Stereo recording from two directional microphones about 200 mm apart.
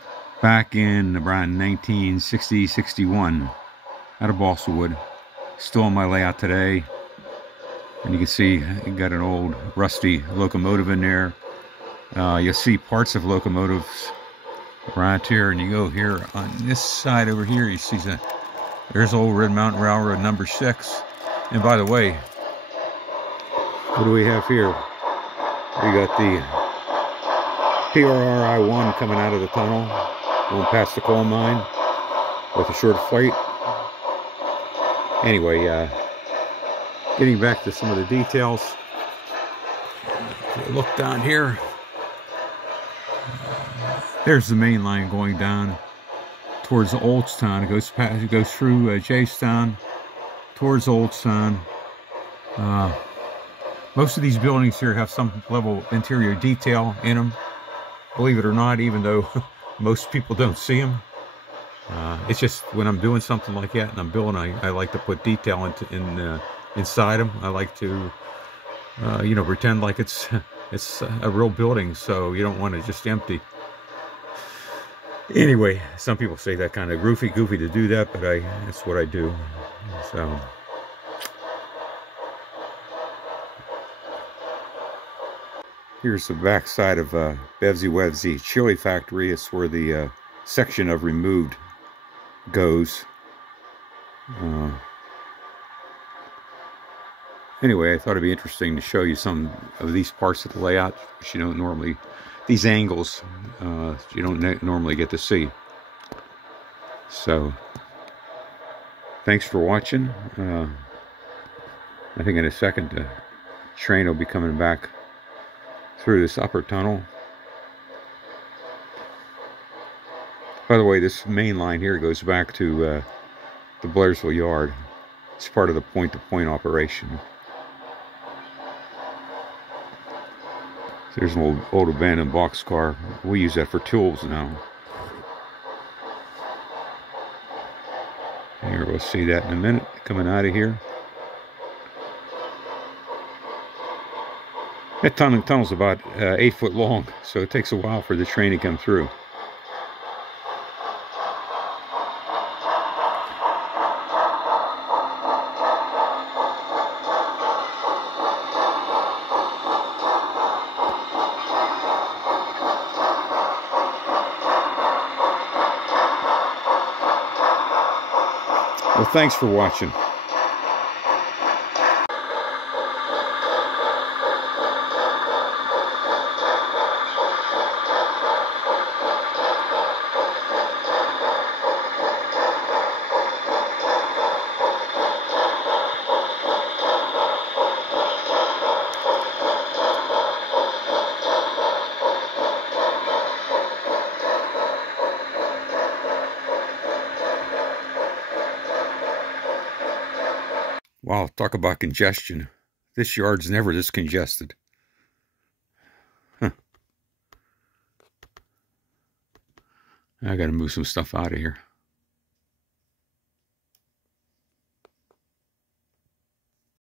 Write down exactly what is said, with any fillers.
back in around nineteen sixty sixty-one out of balsa wood. Still on my layout today. And you can see you got an old rusty locomotive in there. Uh, you'll see parts of locomotives right here, and you go here on this side over here, you see the, there's old Red Mountain Railroad number six. And by the way, what do we have here? We got the P R R I one coming out of the tunnel, going past the coal mine with a short flight. Anyway, uh, getting back to some of the details. If you look down here, there's the main line going down towards Oldstown. It goes past, it goes through uh, Jaystown towards Oldstown. Uh, most of these buildings here have some level of interior detail in them, believe it or not, even though most people don't see them. Uh, it's just when I'm doing something like that and I'm building, I, I like to put detail into, in uh, inside them. I like to, uh, you know, pretend like it's it's a real building, so you don't want it just empty. Anyway, some people say that kind of goofy, goofy to do that, but I that's what I do. So. Here's the back side of uh, Bevsy Wevsy Chili Factory. It's where the uh, section of removed goes. Uh, anyway, I thought it'd be interesting to show you some of these parts of the layout, which you don't normally, these angles, uh, you don't normally get to see. So, thanks for watching. Uh, I think in a second the train will be coming back through this upper tunnel. By the way, this main line here goes back to uh, the Blairsville Yard. It's part of the point-to-point operation. There's an old, old abandoned boxcar. We use that for tools now. Here, we'll see that in a minute, coming out of here. That tunnel, tunnel's about uh, eight foot long, so it takes a while for the train to come through. Well, thanks for watching. Wow, talk about congestion. This yard's never this congested. Huh. I gotta move some stuff out of here.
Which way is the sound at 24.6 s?
5° right (ahead or behind).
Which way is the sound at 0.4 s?
5° left (ahead or behind).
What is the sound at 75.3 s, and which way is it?
Speech, centre (ahead or behind).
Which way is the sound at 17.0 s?
5° right (ahead or behind).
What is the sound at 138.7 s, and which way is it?
Speech, centre (ahead or behind).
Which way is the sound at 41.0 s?
5° right (ahead or behind).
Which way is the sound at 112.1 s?
Centre (ahead or behind).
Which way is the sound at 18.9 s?
10° right (ahead or behind).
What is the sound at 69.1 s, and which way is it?
Speech, centre (ahead or behind).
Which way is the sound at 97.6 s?
10° right (ahead or behind).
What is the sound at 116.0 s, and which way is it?
Speech, centre (ahead or behind).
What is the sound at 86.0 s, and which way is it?
Speech, 10° right (ahead or behind).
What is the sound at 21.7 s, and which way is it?
Speech, 10° right (ahead or behind).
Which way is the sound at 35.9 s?
35° left (ahead or behind).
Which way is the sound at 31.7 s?
15° left (ahead or behind).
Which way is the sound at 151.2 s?
Centre (ahead or behind).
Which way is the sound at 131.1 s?
Centre (ahead or behind).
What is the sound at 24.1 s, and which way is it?
Speech, 15° right (ahead or behind).